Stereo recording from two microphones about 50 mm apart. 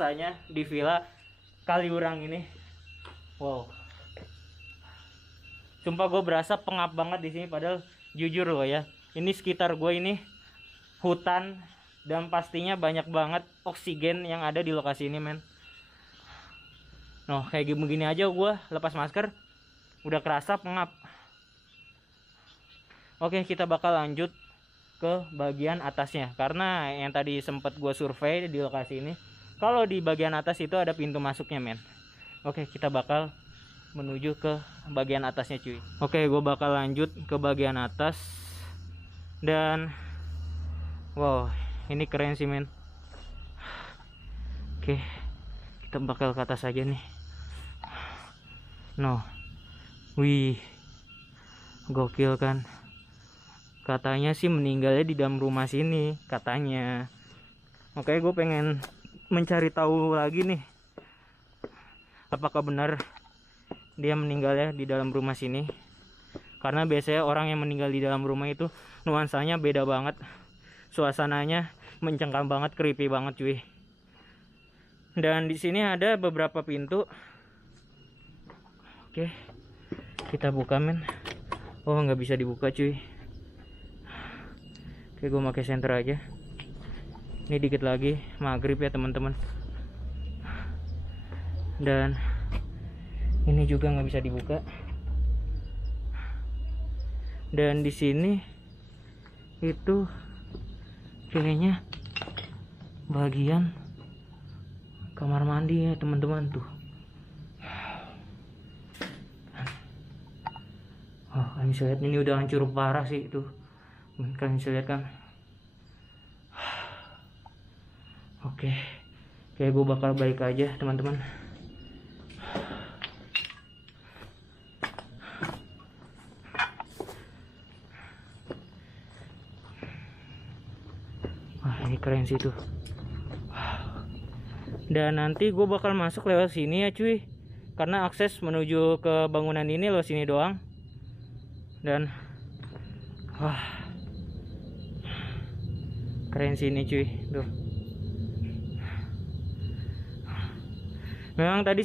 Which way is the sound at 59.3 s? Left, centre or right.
Left.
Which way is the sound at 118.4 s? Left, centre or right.
Centre.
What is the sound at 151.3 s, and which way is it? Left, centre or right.
Speech, centre.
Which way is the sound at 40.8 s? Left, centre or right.
Centre.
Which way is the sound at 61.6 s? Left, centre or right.
Left.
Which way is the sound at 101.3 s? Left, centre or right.
Centre.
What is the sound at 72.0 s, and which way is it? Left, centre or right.
A man's voice, left.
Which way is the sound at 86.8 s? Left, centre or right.
Centre.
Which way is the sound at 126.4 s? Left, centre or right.
Centre.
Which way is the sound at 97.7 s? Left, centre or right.
Centre.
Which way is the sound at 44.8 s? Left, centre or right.
Centre.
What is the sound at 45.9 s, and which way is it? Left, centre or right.
Speech, left.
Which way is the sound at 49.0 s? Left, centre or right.
Centre.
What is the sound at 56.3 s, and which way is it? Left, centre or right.
Speech, centre.